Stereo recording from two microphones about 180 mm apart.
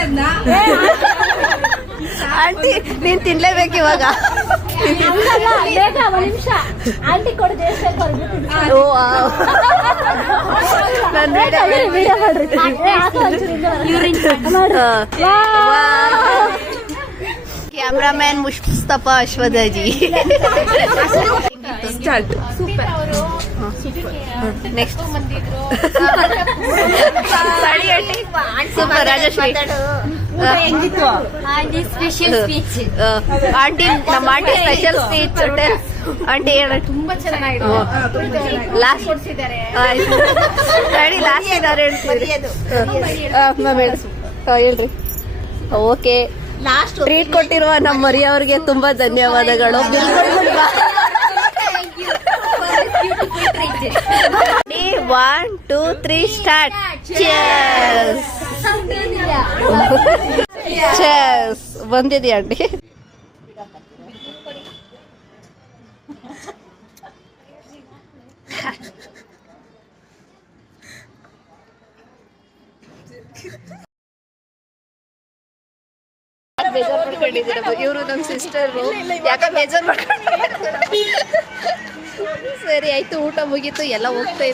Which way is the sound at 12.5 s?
5° right (ahead or behind).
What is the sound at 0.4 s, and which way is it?
Chatter, 10° right (ahead or behind).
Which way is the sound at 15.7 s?
5° right (ahead or behind).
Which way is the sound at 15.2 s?
10° left (ahead or behind).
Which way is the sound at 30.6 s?
15° right (ahead or behind).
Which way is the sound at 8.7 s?
20° right (ahead or behind).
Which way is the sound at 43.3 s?
20° left (ahead or behind).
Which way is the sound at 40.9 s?
10° left (ahead or behind).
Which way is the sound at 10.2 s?
10° left (ahead or behind).